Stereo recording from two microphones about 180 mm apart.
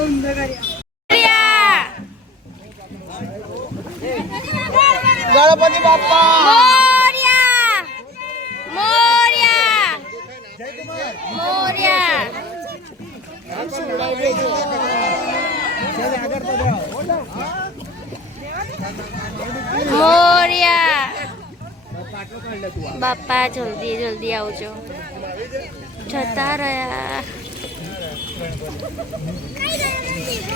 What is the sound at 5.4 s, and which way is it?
Speech, 30° right (ahead or behind).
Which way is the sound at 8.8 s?
Centre (ahead or behind).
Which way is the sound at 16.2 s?
40° left (ahead or behind).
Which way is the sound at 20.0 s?
Centre (ahead or behind).